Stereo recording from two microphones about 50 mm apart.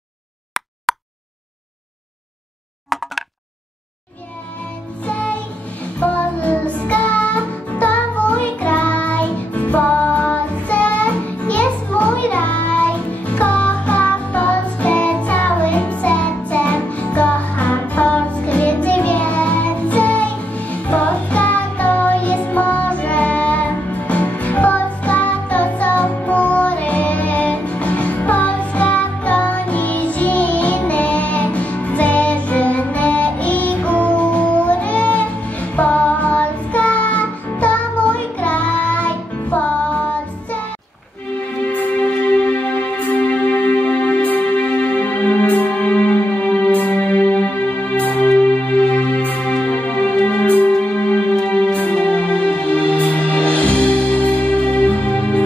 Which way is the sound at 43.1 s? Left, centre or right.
Left.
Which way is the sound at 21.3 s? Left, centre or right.
Left.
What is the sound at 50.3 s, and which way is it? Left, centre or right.
Music, left.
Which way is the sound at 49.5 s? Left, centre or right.
Centre.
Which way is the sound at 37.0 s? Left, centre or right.
Left.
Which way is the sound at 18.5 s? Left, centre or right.
Left.